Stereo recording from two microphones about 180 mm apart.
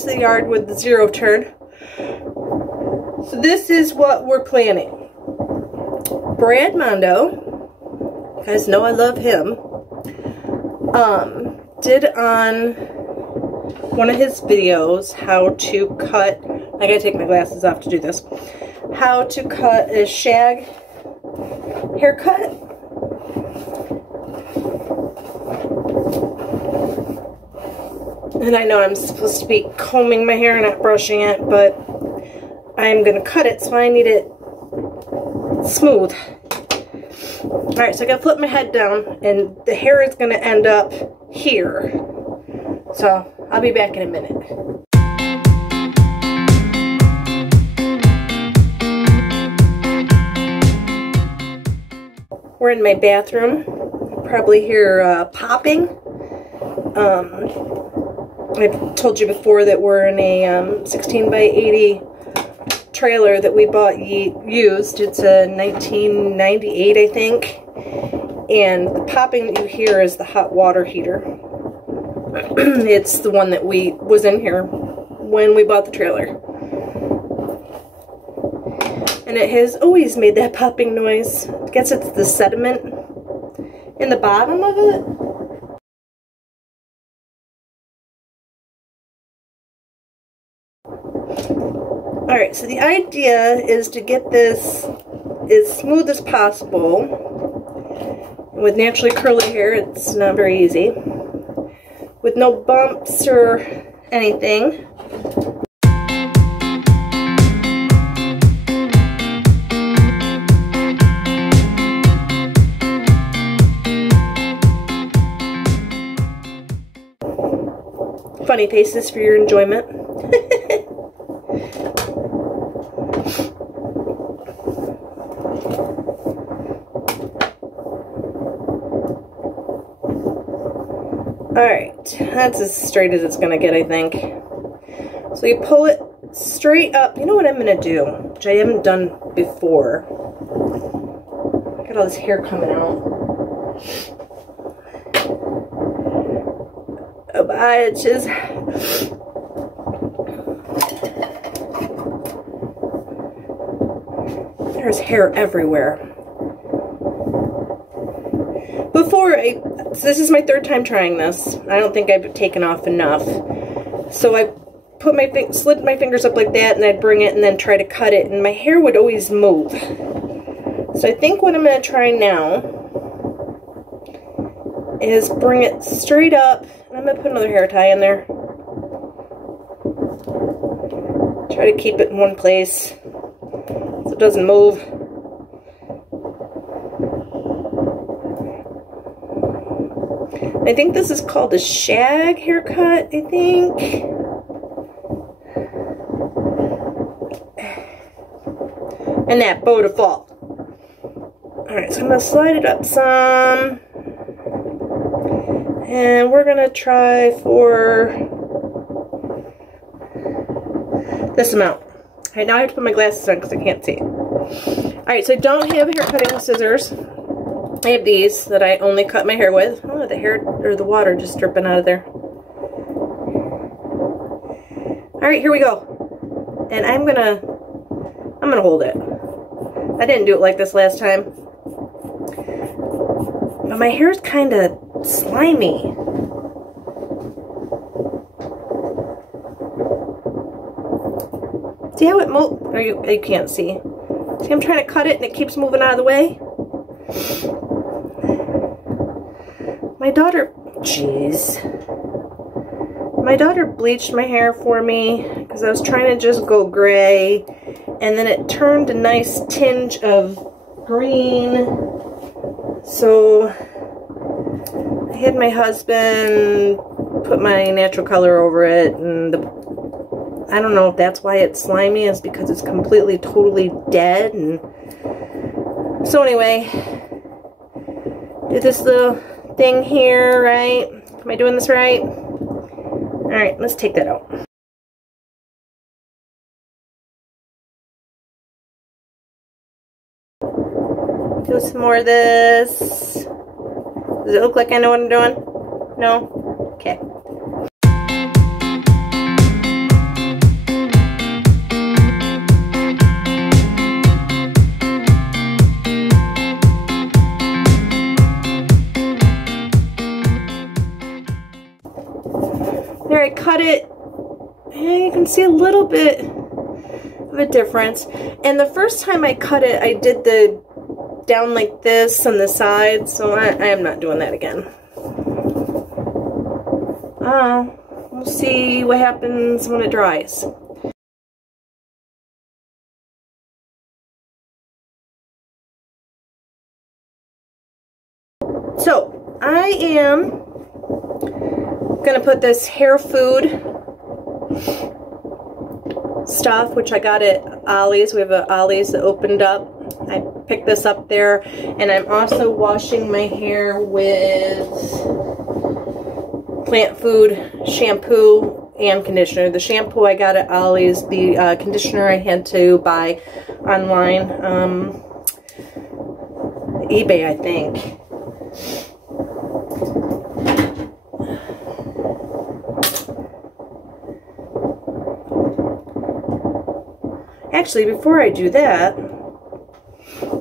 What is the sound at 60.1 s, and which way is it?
Speech, 75° left (ahead or behind).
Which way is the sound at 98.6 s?
65° left (ahead or behind).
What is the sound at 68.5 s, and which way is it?
Speech, 10° left (ahead or behind).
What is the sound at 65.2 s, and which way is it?
Speech, 5° left (ahead or behind).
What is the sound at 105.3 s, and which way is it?
Music, centre (ahead or behind).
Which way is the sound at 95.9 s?
80° left.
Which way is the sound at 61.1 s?
5° left (ahead or behind).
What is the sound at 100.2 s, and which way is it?
Speech, 5° left (ahead or behind).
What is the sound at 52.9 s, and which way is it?
Speech, 10° left (ahead or behind).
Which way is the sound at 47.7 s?
Centre (ahead or behind).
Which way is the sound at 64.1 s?
70° left (ahead or behind).